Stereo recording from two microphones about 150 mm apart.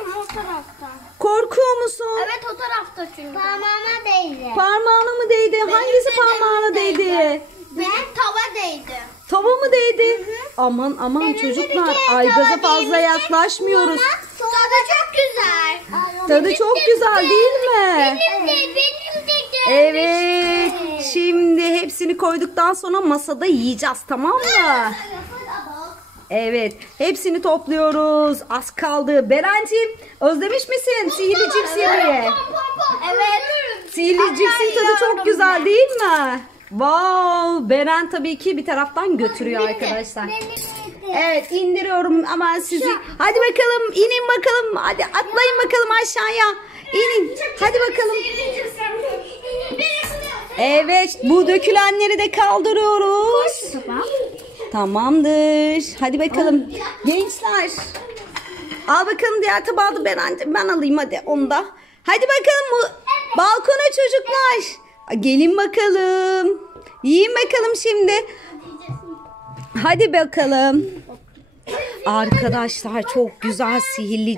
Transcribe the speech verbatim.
O tarafta. Korkuyor musun? Evet o tarafta çünkü. Parmağıma değdi. Parmağına mı değdi? Benim Hangisi parmağına değdi? değdi? Benim tava değdi. Tava mı değdi? Hı hı. Aman aman benim çocuklar. Aygaza fazla yaklaşmıyoruz. Tadı çok güzel. Tadı benim çok de güzel de, değil mi? Benim de benim de. Evet. Şimdi hepsini koyduktan sonra masada yiyeceğiz, tamam mı? Evet. Hepsini topluyoruz. Az kaldı. Berenciğim, özlemiş misin sihirli cips yemeği? Evet. Sihirli cipsin tadı çok güzel değil mi? Wow. Beren tabii ki bir taraftan götürüyor arkadaşlar. Evet, indiriyorum ama sizi. Hadi bakalım, inin bakalım. Hadi atlayın bakalım aşağıya. İnin. Hadi bakalım. Evet, bu dökülenleri de kaldırıyoruz. Tamamdır. Hadi bakalım. Gençler. Al bakalım diğer tabağı da ben, ben alayım hadi onu da. Hadi bakalım bu balkona çocuklar. Gelin bakalım. Yiyin bakalım şimdi. Hadi bakalım. Arkadaşlar çok güzel sihirli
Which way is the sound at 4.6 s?
25° right (ahead or behind).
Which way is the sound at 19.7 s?
5° right (ahead or behind).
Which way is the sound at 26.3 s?
5° right (ahead or behind).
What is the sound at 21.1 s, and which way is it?
A woman's voice, 10° right (ahead or behind).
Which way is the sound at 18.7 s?
65° right (ahead or behind).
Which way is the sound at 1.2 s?
5° right (ahead or behind).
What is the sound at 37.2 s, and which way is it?
A woman's voice, centre (ahead or behind).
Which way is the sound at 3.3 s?
30° left (ahead or behind).